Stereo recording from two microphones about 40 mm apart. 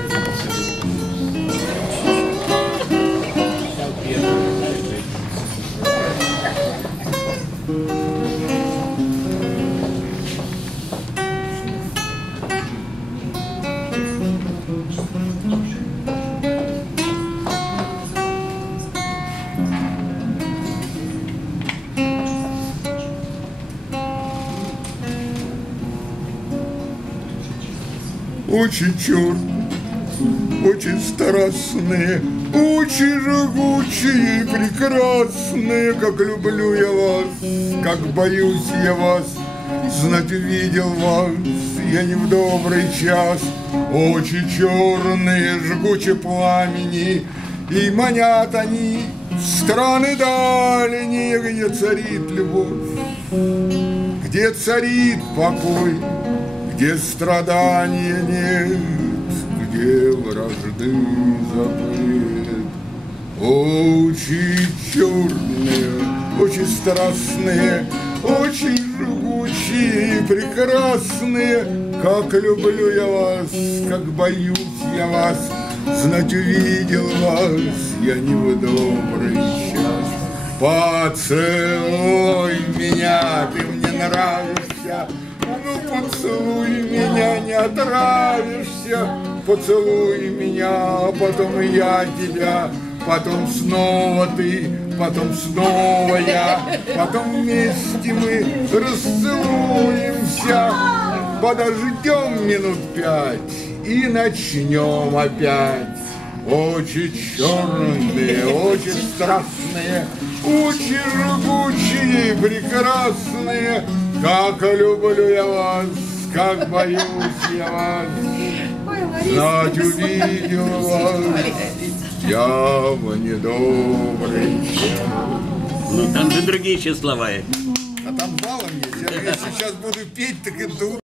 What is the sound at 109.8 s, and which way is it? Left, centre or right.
Music, centre.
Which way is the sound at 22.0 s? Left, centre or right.
Centre.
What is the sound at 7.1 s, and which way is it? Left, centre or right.
Music, centre.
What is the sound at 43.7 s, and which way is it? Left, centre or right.
Music, centre.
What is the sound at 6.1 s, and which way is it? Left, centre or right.
Music, centre.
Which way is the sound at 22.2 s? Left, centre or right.
Right.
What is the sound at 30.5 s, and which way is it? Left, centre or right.
Music, centre.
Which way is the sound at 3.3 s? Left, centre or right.
Centre.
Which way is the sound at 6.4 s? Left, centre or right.
Centre.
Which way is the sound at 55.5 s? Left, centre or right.
Right.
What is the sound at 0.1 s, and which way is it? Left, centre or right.
Music, centre.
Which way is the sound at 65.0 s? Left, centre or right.
Centre.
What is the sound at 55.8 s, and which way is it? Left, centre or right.
Speech, centre.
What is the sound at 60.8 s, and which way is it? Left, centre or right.
Music, centre.